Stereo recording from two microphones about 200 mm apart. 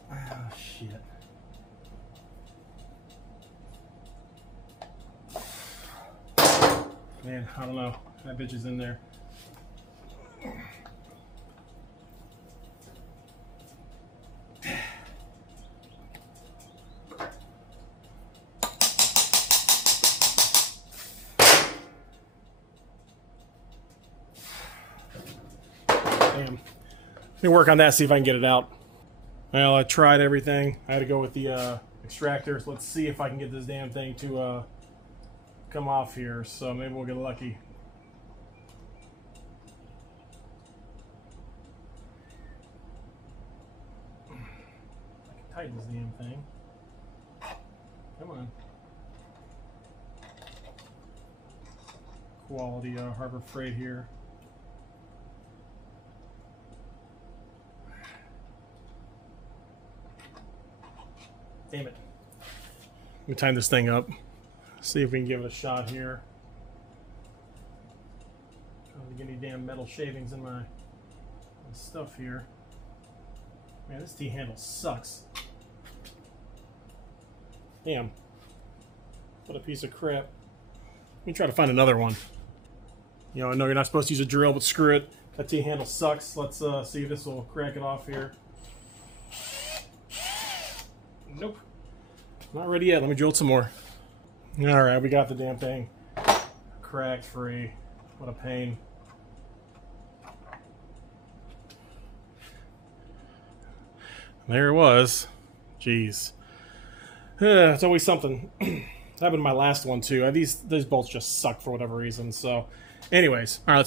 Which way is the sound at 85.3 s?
30° right (ahead or behind).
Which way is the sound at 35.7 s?
10° right (ahead or behind).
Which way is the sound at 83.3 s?
15° right (ahead or behind).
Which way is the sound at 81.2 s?
45° right (ahead or behind).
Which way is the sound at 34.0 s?
20° right (ahead or behind).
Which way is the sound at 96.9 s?
15° right (ahead or behind).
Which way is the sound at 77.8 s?
40° right (ahead or behind).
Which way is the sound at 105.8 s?
45° right (ahead or behind).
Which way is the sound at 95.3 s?
25° right (ahead or behind).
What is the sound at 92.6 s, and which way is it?
Speech, 40° right (ahead or behind).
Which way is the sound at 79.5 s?
40° right (ahead or behind).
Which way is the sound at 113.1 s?
60° right (ahead or behind).